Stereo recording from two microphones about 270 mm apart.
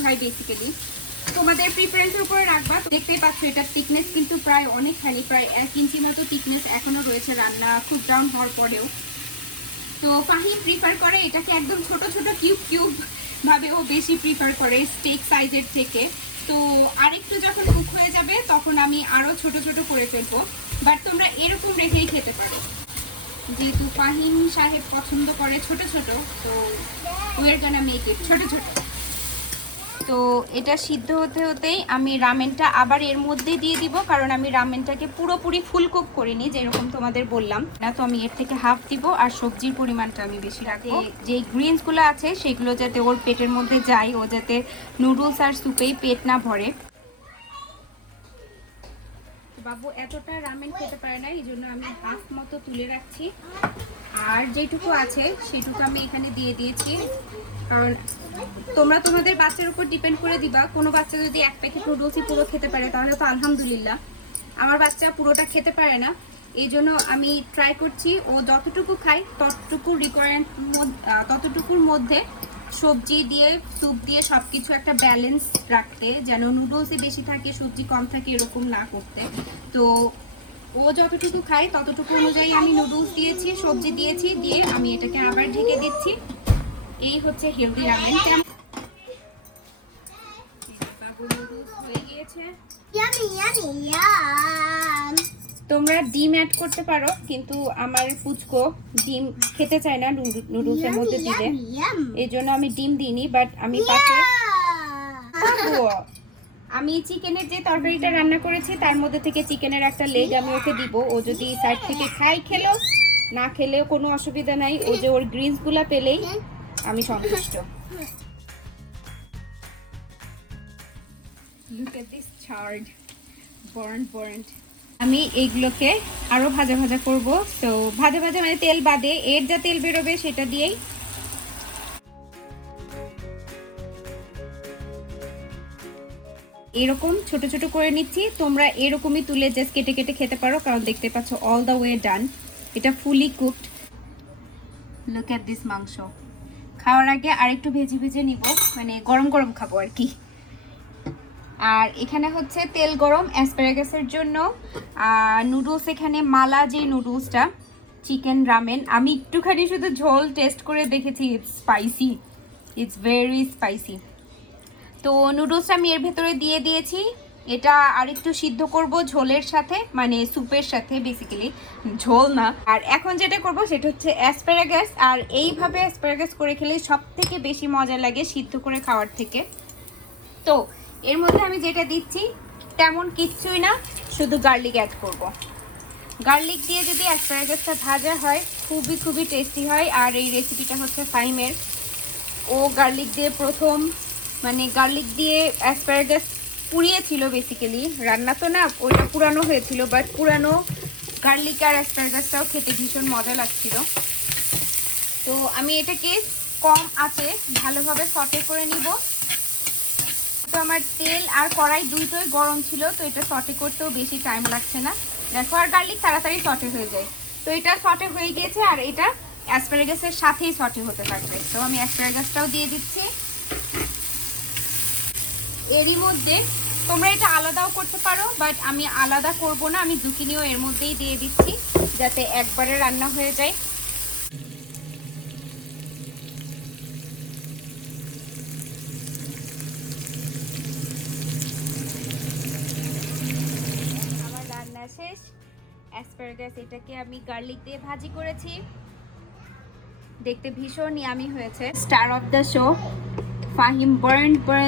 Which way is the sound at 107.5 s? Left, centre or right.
Right.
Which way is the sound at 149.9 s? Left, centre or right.
Centre.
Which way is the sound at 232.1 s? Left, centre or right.
Centre.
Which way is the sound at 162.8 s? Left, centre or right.
Centre.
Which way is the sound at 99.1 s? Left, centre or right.
Right.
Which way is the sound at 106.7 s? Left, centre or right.
Centre.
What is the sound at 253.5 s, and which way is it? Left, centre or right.
A woman's voice, centre.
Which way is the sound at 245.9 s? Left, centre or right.
Centre.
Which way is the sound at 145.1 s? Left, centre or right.
Centre.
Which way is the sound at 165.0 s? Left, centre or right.
Centre.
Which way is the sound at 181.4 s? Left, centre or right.
Centre.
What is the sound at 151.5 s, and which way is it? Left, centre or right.
A woman's voice, centre.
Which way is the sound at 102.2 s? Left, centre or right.
Right.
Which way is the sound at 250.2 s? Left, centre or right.
Centre.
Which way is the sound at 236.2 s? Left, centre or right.
Centre.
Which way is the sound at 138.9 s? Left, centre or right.
Right.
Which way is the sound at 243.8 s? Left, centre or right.
Centre.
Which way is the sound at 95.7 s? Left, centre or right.
Right.